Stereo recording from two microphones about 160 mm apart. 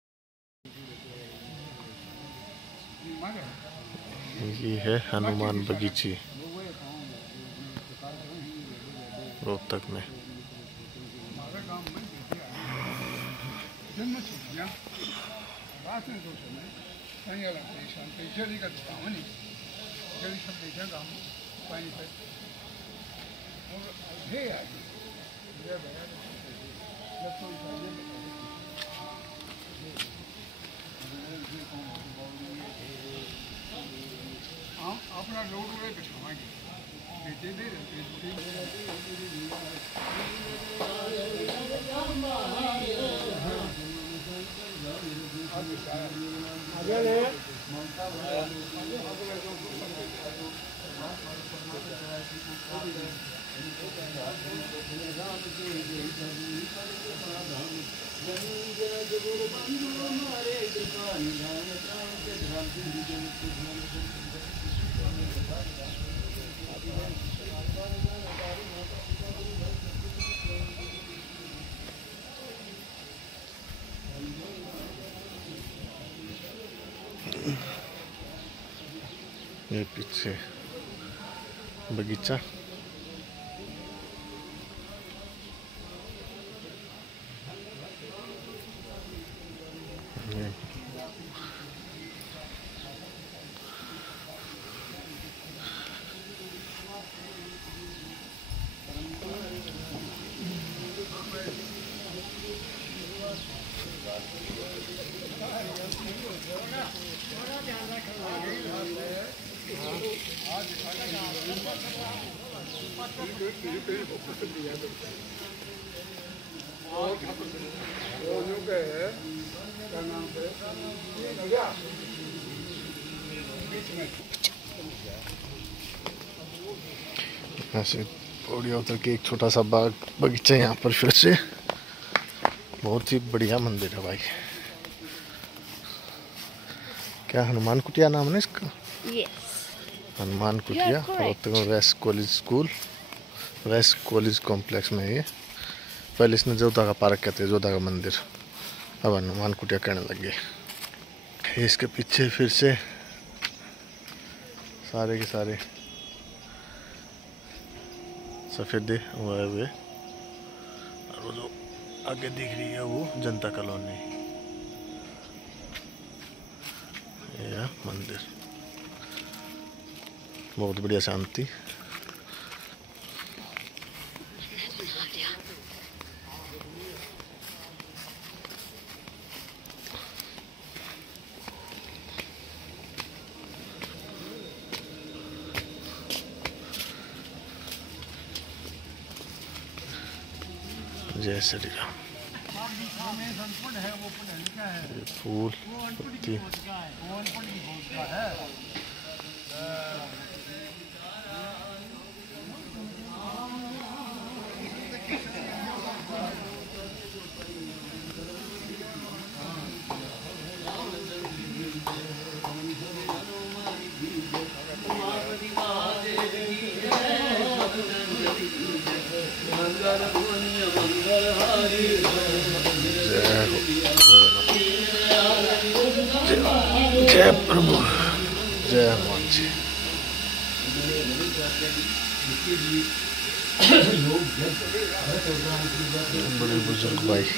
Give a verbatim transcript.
ये है हनुमान बगीचे रोहतक में। अपना लोड बिठावाएंगे ये पीछे बगीचा। ऐसे पौड़िया उतर के एक छोटा सा बाग बगीचा यहाँ पर फिर से। बहुत ही बढ़िया मंदिर है भाई। क्या हनुमान कुटिया नाम है इसका? yes. हनुमान कुटिया रोहतक में waste college school waste college complex में है ये। पहले इसने जोधा का पार्क कहते हैं, जोधा का मंदिर, अब हनुमान कुटिया कहने लग गए। इसके पीछे फिर से सारे के सारे सफ़ेदे हुए हुए और वो जो आगे दिख रही है वो जनता कॉलोनी या मंदिर। बहुत बढ़िया शांति। जय श्री राम। ये फूल पत्ती जय प्रभु जय हनुमान जी। बड़े बुजुर्ग भाई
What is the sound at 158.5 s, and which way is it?
Speech, 10° left (ahead or behind).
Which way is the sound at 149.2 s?
5° left (ahead or behind).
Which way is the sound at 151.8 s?
5° left (ahead or behind).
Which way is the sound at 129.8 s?
10° left (ahead or behind).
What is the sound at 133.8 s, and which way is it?
Speech, 15° left (ahead or behind).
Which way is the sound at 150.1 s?
5° left (ahead or behind).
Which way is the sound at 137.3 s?
20° left (ahead or behind).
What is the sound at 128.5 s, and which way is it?
Speech, centre (ahead or behind).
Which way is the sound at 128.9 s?
15° left (ahead or behind).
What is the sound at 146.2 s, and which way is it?
Speech, 25° left (ahead or behind).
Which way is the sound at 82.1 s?
10° left (ahead or behind).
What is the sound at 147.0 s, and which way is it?
Speech, 15° left (ahead or behind).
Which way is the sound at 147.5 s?
25° left (ahead or behind).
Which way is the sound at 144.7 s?
25° left (ahead or behind).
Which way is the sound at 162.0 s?
Centre (ahead or behind).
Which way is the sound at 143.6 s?
5° left (ahead or behind).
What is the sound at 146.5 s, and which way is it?
Speech, centre (ahead or behind).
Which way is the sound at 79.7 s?
10° left (ahead or behind).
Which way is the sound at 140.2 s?
Centre (ahead or behind).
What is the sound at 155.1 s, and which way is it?
Speech, 5° left (ahead or behind).